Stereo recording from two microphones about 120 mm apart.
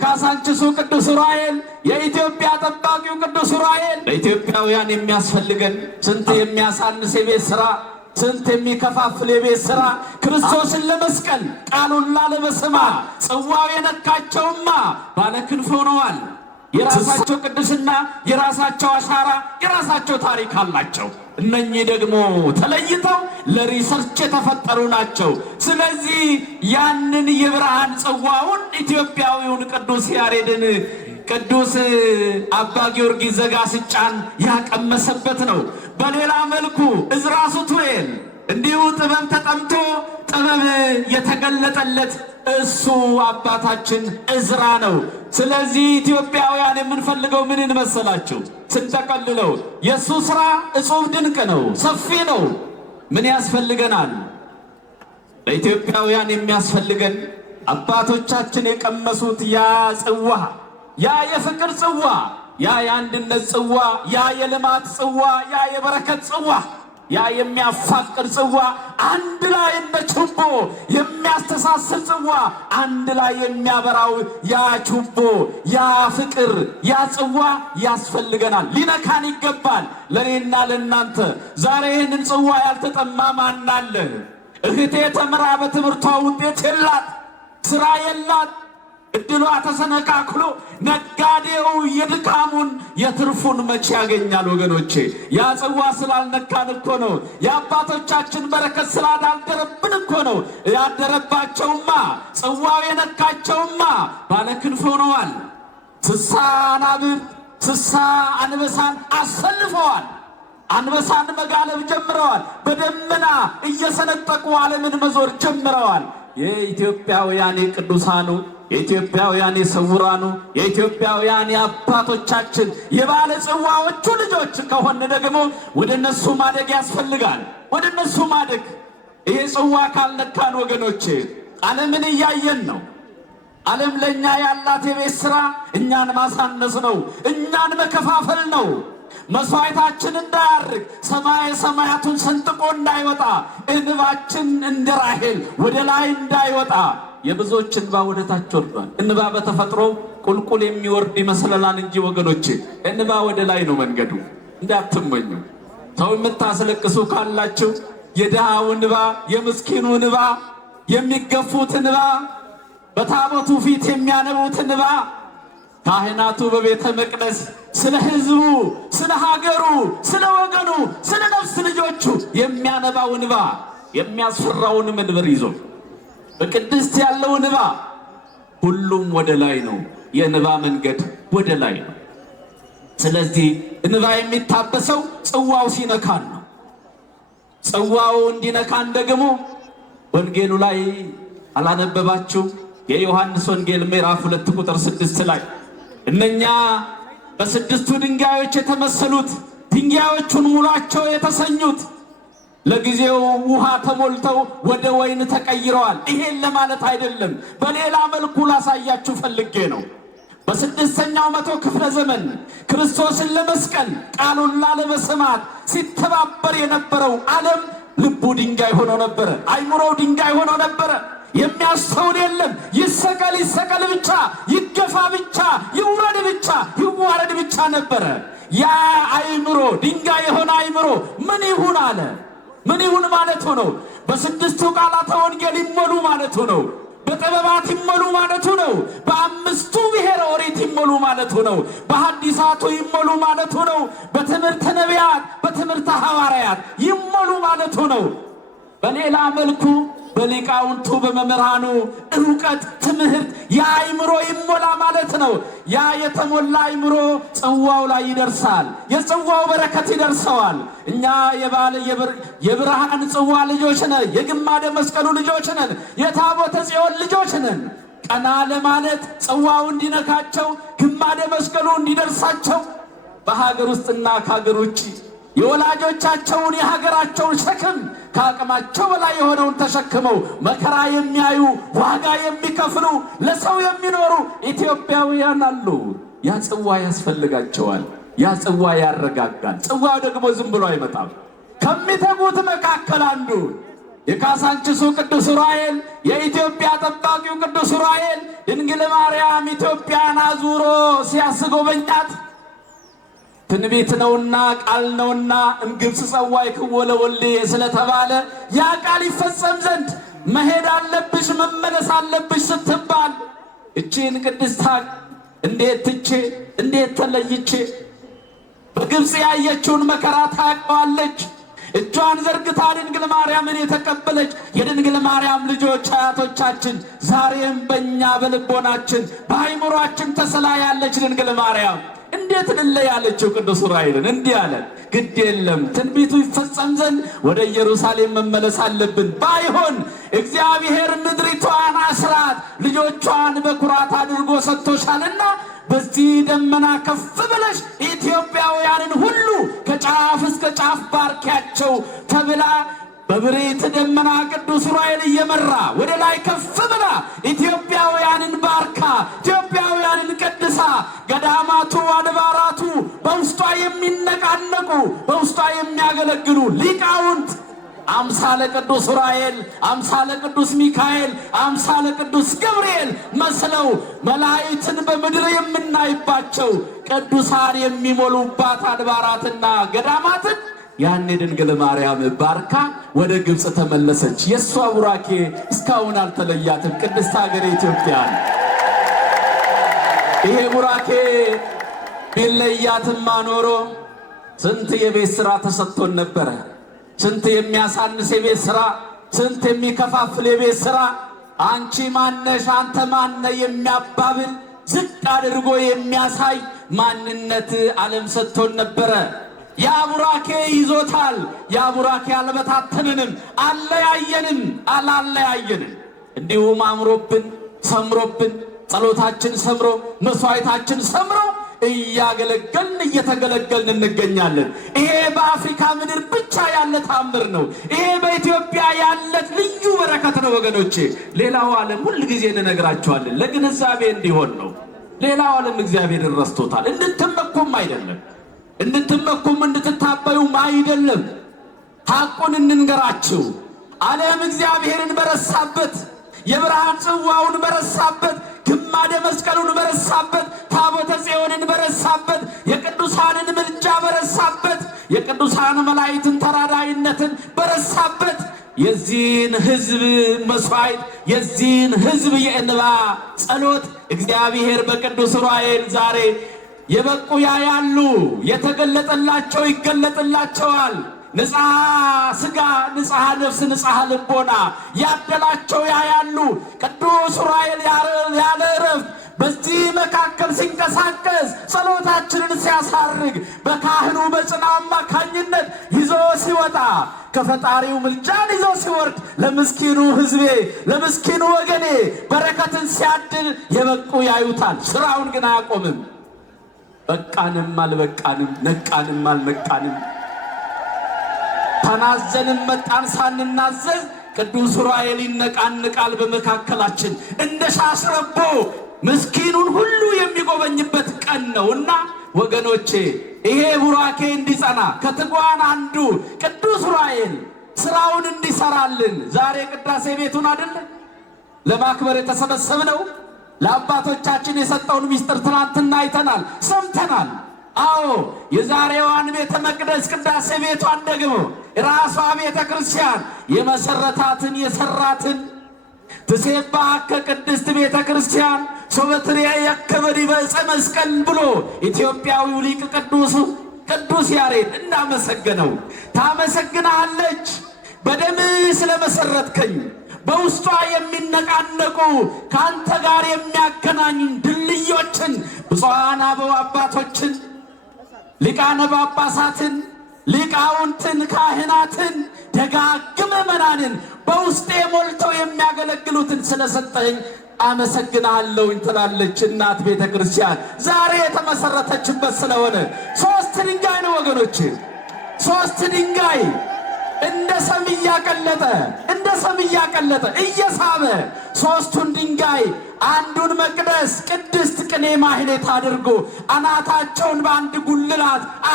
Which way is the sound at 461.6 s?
75° right (ahead or behind).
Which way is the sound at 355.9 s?
20° left (ahead or behind).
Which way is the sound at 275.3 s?
20° left (ahead or behind).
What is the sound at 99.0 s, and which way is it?
A man's voice, 20° left (ahead or behind).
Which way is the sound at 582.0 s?
20° left (ahead or behind).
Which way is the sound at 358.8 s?
20° left (ahead or behind).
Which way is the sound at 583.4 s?
20° left (ahead or behind).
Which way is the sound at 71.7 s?
35° right (ahead or behind).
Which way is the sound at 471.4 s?
20° left (ahead or behind).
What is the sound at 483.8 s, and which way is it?
A man's voice, 40° right (ahead or behind).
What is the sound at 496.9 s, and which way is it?
A man's voice, 30° right (ahead or behind).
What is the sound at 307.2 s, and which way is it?
Music, 20° left (ahead or behind).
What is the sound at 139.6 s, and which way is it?
Speech, 20° left (ahead or behind).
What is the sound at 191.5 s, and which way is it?
A man's voice, 70° right (ahead or behind).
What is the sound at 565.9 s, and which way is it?
A man's voice, 40° right (ahead or behind).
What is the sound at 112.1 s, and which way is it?
A man's voice, 30° right (ahead or behind).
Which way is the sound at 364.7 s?
40° right (ahead or behind).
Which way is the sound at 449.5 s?
20° left (ahead or behind).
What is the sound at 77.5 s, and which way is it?
Music, 20° left (ahead or behind).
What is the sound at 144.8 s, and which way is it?
A man's voice, 40° right (ahead or behind).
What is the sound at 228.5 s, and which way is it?
Music, 20° left (ahead or behind).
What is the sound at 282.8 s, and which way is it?
A man's voice, 15° left (ahead or behind).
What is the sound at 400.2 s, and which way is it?
A man's voice, 15° left (ahead or behind).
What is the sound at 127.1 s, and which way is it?
A man's voice, 40° right (ahead or behind).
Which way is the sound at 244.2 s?
20° left (ahead or behind).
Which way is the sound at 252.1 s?
20° left (ahead or behind).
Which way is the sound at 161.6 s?
20° left (ahead or behind).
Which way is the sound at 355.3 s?
80° right.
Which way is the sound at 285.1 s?
35° right (ahead or behind).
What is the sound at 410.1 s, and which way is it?
A man's voice, 20° left (ahead or behind).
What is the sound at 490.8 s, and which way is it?
Music, 20° left (ahead or behind).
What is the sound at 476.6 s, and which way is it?
Music, 20° left (ahead or behind).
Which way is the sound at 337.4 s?
20° left (ahead or behind).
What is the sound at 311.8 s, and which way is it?
Speech, 20° left (ahead or behind).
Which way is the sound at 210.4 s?
20° left (ahead or behind).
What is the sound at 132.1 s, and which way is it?
Speech, 20° left (ahead or behind).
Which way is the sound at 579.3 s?
20° left (ahead or behind).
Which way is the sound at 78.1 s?
40° right (ahead or behind).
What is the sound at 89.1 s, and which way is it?
Music, 20° left (ahead or behind).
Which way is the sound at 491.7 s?
30° right (ahead or behind).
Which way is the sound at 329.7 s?
20° left (ahead or behind).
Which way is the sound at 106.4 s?
20° left (ahead or behind).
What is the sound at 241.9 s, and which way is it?
A capella, 20° left (ahead or behind).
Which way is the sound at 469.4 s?
15° left (ahead or behind).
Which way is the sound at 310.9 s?
15° left (ahead or behind).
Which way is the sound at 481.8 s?
20° left (ahead or behind).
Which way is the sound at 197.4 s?
20° left (ahead or behind).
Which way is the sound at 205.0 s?
20° left (ahead or behind).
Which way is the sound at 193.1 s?
20° left (ahead or behind).